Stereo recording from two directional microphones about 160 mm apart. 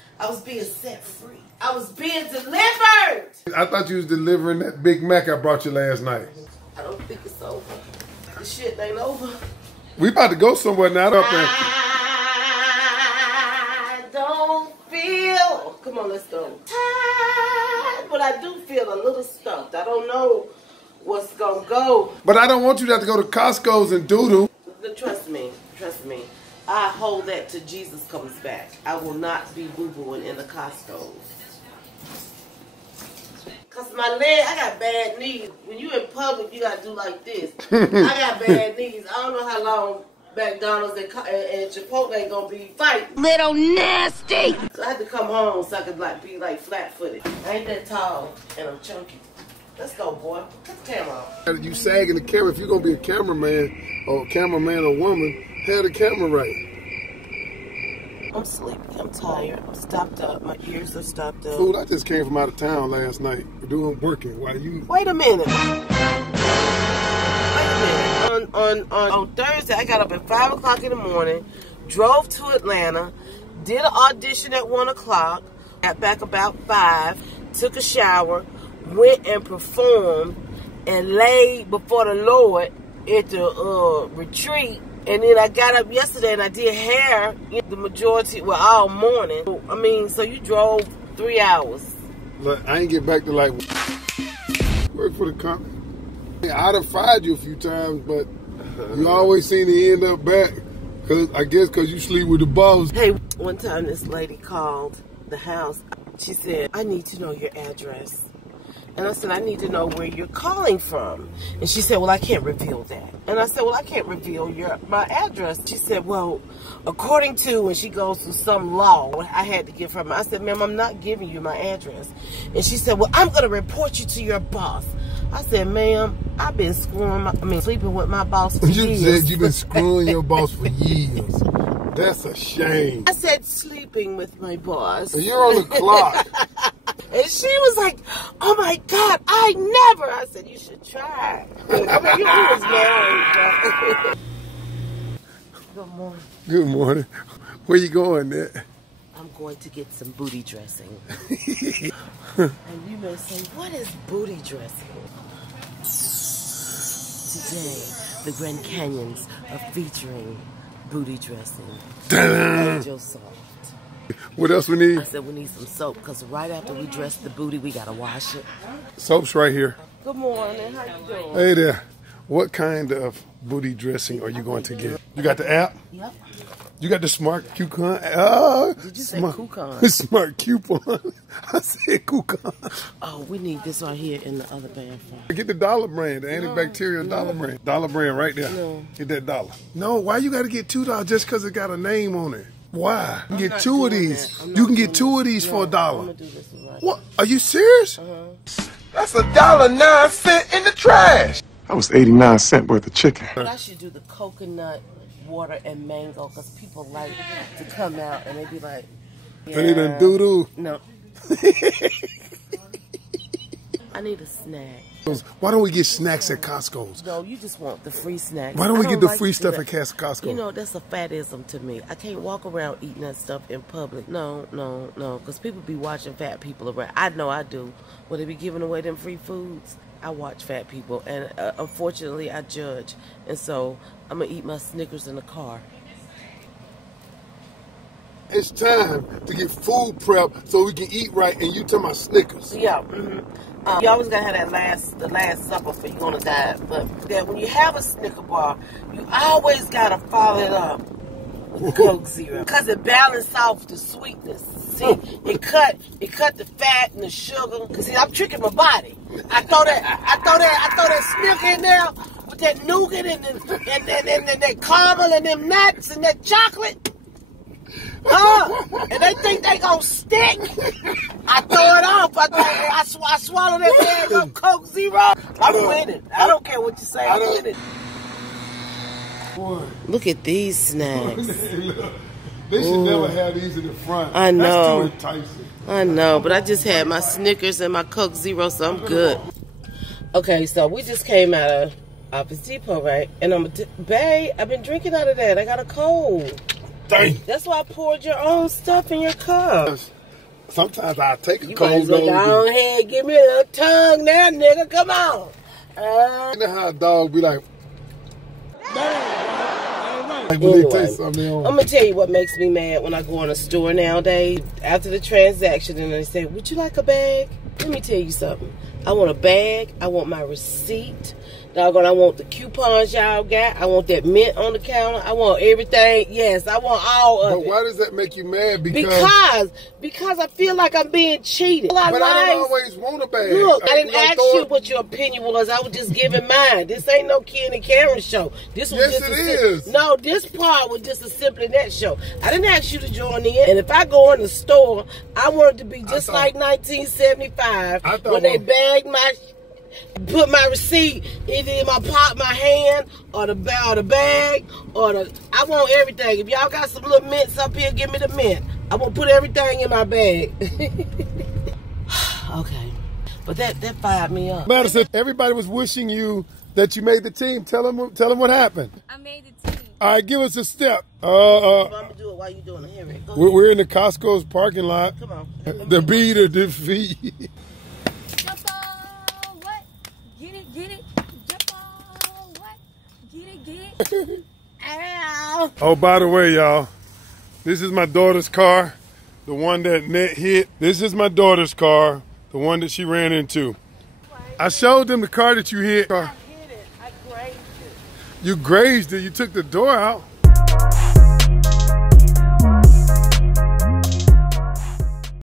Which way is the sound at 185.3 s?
15° right (ahead or behind).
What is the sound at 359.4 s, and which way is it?
A woman's voice, 15° left (ahead or behind).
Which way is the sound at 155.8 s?
Centre (ahead or behind).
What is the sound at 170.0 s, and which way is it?
Speech, 35° right (ahead or behind).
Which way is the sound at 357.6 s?
Centre (ahead or behind).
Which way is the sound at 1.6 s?
Centre (ahead or behind).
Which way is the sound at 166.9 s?
5° right (ahead or behind).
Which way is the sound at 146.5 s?
30° right (ahead or behind).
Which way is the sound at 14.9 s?
Centre (ahead or behind).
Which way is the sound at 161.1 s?
15° right (ahead or behind).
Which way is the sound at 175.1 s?
Centre (ahead or behind).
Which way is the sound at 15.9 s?
Centre (ahead or behind).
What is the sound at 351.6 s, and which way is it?
Speech, centre (ahead or behind).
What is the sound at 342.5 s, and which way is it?
Speech, 5° left (ahead or behind).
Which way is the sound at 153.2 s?
Centre (ahead or behind).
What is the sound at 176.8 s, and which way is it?
Speech, 5° right (ahead or behind).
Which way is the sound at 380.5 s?
20° left (ahead or behind).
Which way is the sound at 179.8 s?
20° right (ahead or behind).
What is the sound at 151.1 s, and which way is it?
Speech, 15° right (ahead or behind).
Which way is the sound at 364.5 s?
35° right (ahead or behind).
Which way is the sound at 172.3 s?
Centre (ahead or behind).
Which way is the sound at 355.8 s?
Centre (ahead or behind).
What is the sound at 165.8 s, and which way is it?
Speech, 15° right (ahead or behind).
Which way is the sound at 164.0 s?
Centre (ahead or behind).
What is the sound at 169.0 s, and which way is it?
Speech, 20° right (ahead or behind).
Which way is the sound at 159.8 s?
10° right (ahead or behind).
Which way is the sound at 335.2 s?
5° left (ahead or behind).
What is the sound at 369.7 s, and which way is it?
Speech, 30° right (ahead or behind).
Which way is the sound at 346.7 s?
10° left (ahead or behind).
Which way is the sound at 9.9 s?
Centre (ahead or behind).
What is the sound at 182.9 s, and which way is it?
Speech, centre (ahead or behind).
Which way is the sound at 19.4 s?
Centre (ahead or behind).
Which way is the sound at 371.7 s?
Centre (ahead or behind).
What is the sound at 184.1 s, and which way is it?
Speech, 60° right (ahead or behind).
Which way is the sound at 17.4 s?
Centre (ahead or behind).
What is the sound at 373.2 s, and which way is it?
Speech, 35° right (ahead or behind).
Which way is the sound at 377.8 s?
20° left (ahead or behind).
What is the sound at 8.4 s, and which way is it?
Speech, centre (ahead or behind).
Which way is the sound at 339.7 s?
10° left (ahead or behind).